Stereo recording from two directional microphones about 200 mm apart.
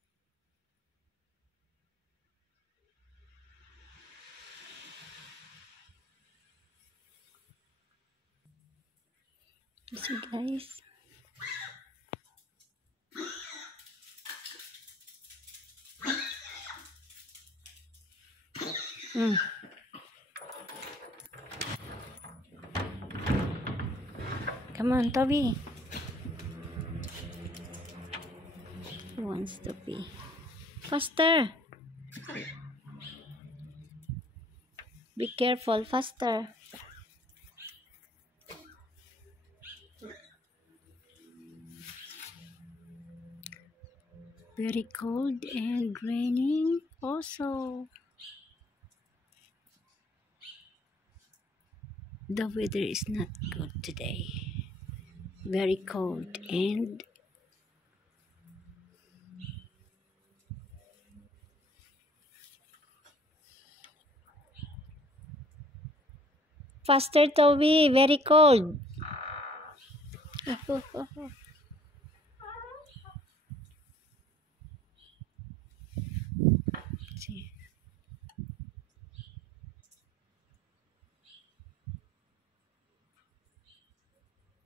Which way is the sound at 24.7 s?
15° right (ahead or behind).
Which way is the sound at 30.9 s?
25° right (ahead or behind).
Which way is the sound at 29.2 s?
25° right (ahead or behind).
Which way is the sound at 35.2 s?
30° right (ahead or behind).